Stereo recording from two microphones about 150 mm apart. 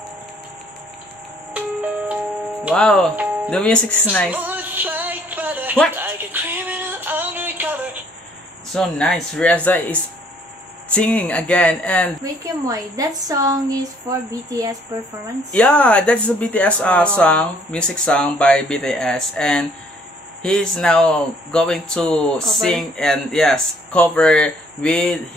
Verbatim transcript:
Wow, the music is nice. What? So nice. Reza is singing again, and wait, Kemoy, that song is for B T S performance? Yeah, that's a B T S uh, oh. song, music song by B T S, and he's now going to cover. sing and yes, cover with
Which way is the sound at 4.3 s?
10° right (ahead or behind).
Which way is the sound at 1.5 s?
10° right (ahead or behind).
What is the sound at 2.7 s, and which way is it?
Speech, 5° left (ahead or behind).